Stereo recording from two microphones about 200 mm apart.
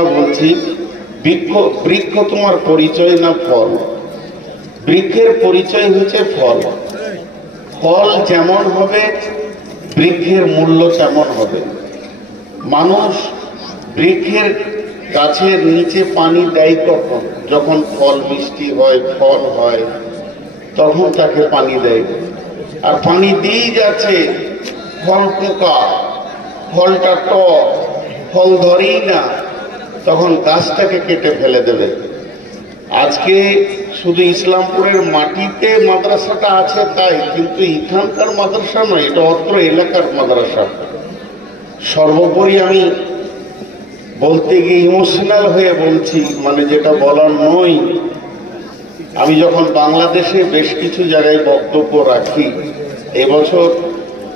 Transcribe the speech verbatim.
বলছি বৃক্ষ বৃক্ষ তোমার পরিচয় না ফল? বৃক্ষের পরিচয় হচ্ছে ফল। ফল যেমন হবে বৃক্ষের মূল্য তেমন হবে। মানুষ বৃক্ষের গাছের নিচে পানি দেয় কখন? যখন ফল মিষ্টি হয়, ফল হয়, তখন তাকে পানি দেয়। আর পানি দিয়ে যাচ্ছে, ফল পোকা, ফলটা টক, ফল ধরেই না, তখন গাছটাকে কেটে ফেলে দেবে। আজকে শুধু ইসলামপুরের মাটিতে মাদ্রাসাটা আছে তাই, কিন্তু এখানকার মাদ্রাসা নয়, এটা অত্র এলাকার মাদ্রাসা। সর্বোপরি আমি বলতে গিয়ে ইমোশনাল হয়ে বলছি, মানে যেটা বলার নয়। আমি যখন বাংলাদেশে বেশ কিছু জায়গায় বক্তব্য রাখি, এবছর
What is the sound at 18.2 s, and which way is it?
A man's voice, 40° right (ahead or behind).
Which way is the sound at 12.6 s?
40° right (ahead or behind).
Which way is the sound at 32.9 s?
40° right (ahead or behind).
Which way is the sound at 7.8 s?
40° right (ahead or behind).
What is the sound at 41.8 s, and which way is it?
A man's voice, 40° right (ahead or behind).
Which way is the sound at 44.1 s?
40° right (ahead or behind).